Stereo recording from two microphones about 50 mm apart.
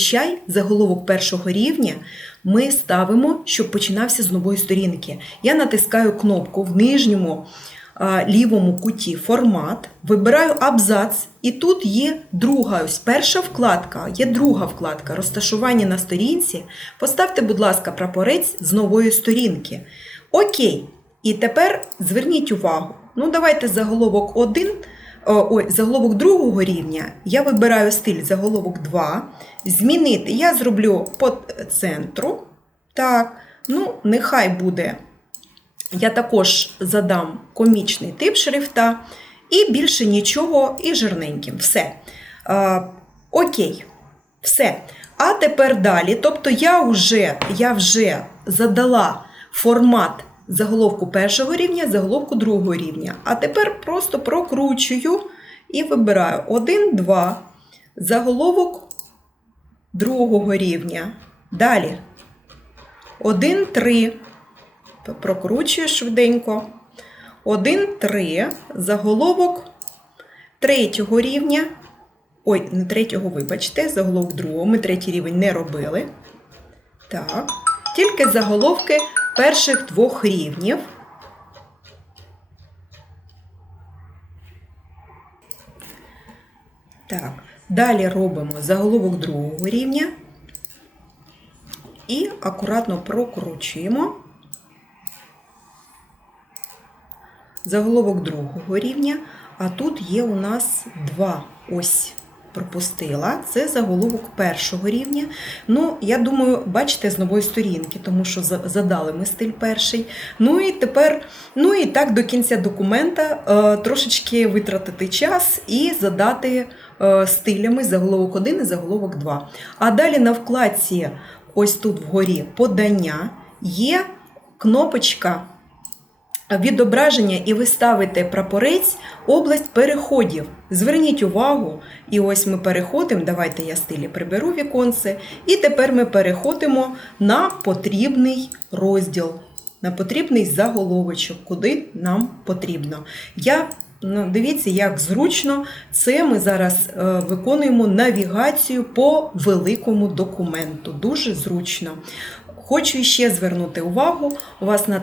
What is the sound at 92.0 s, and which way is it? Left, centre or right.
Speech, centre.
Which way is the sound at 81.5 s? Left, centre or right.
Right.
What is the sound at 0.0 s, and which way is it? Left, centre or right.
A woman's voice, centre.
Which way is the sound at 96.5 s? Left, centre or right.
Right.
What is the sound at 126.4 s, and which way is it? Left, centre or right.
Speech, centre.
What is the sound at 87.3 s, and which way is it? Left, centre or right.
Speech, centre.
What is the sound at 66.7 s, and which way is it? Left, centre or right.
A woman's voice, centre.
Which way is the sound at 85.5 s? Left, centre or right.
Right.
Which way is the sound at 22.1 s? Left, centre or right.
Centre.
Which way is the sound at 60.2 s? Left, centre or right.
Centre.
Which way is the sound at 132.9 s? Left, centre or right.
Centre.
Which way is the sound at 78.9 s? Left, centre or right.
Centre.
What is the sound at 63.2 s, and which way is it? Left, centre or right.
Speech, centre.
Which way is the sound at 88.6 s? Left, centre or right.
Centre.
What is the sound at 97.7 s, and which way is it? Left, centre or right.
A woman's voice, centre.